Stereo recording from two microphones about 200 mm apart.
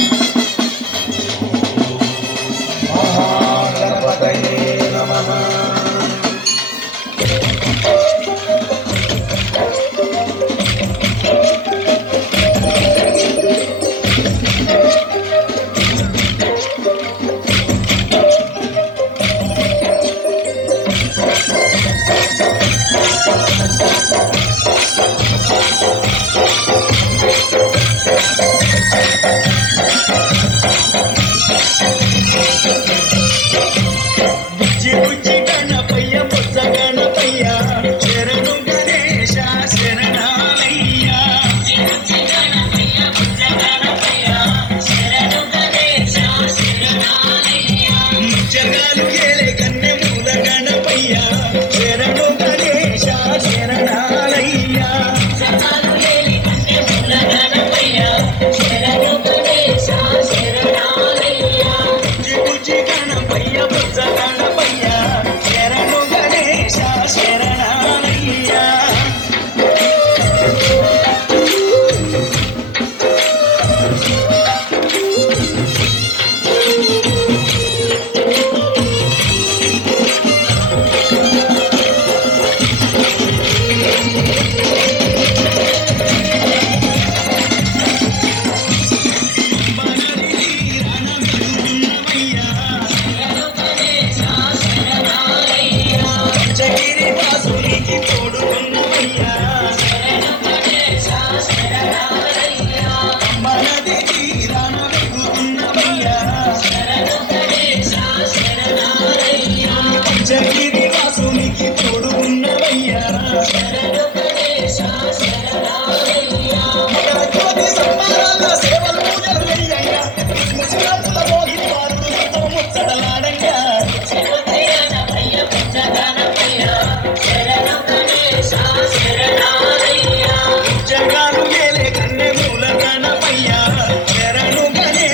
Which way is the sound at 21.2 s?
45° left (ahead or behind).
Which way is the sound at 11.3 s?
35° left (ahead or behind).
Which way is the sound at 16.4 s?
45° left (ahead or behind).